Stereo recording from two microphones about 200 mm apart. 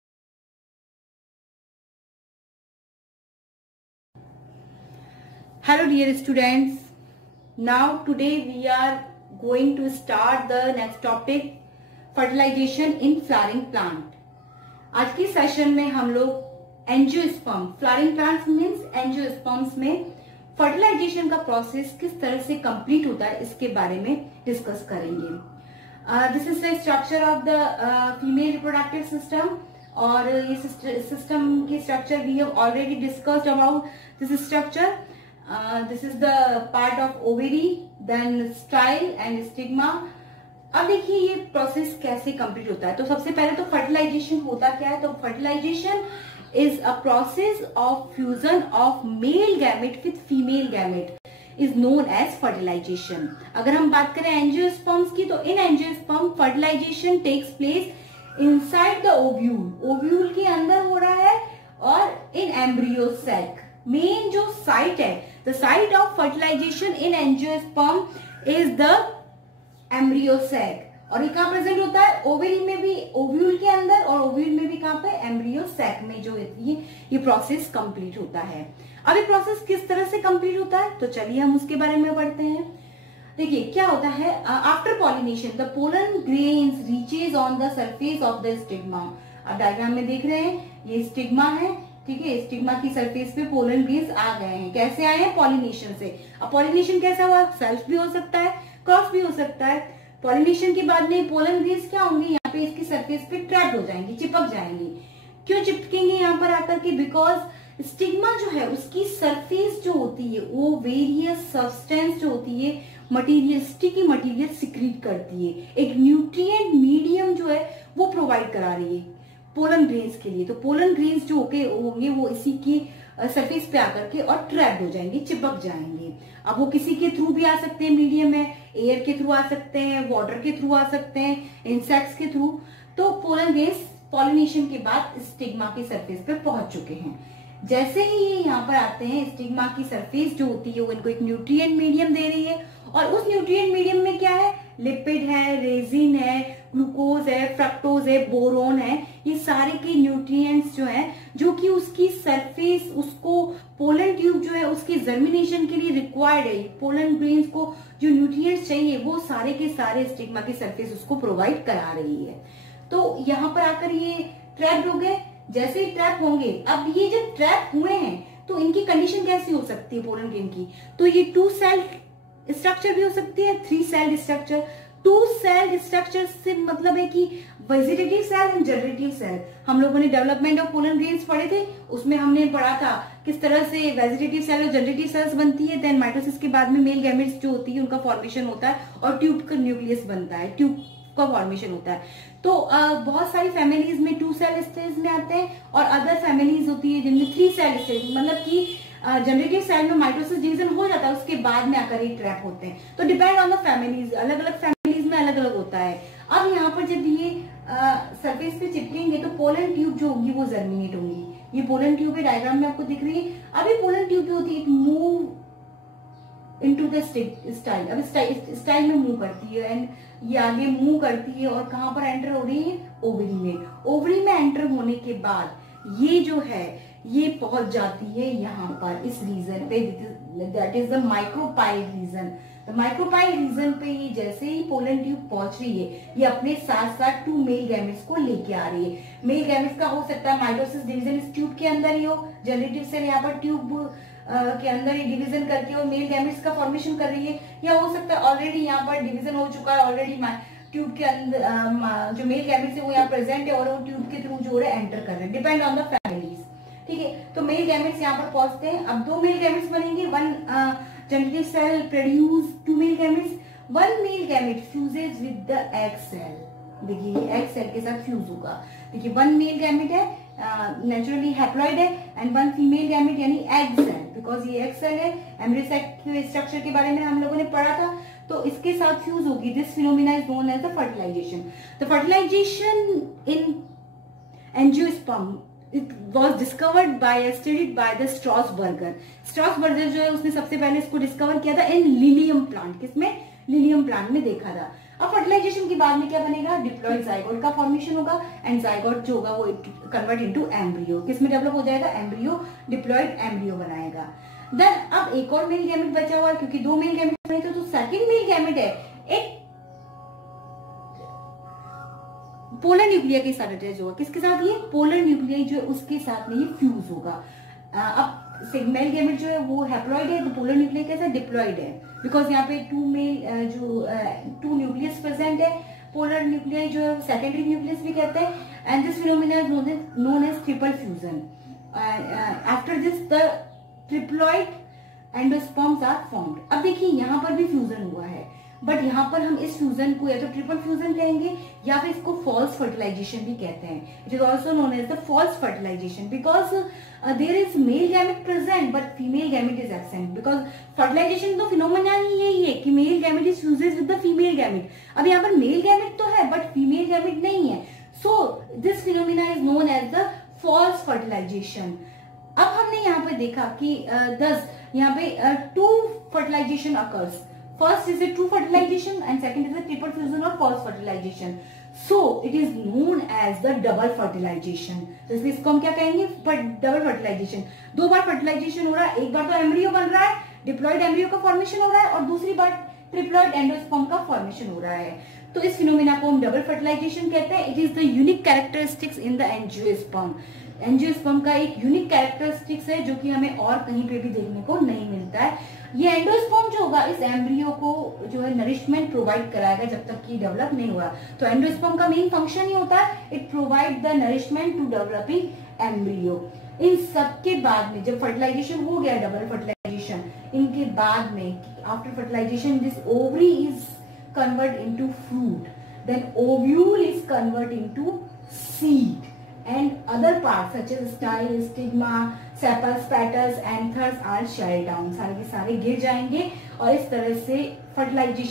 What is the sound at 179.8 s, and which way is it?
A woman's voice, 60° right (ahead or behind).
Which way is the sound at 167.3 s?
55° right (ahead or behind).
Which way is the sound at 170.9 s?
55° right (ahead or behind).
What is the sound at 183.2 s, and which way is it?
A woman's voice, 55° right (ahead or behind).